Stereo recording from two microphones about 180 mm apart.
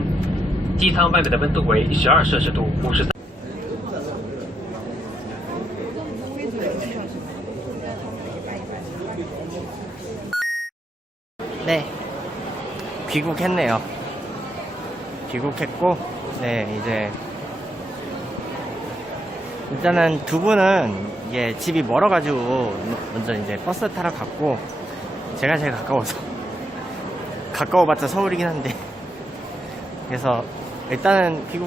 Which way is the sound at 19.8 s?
5° right (ahead or behind).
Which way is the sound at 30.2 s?
Centre (ahead or behind).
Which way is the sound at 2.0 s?
35° right (ahead or behind).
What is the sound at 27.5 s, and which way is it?
Speech, centre (ahead or behind).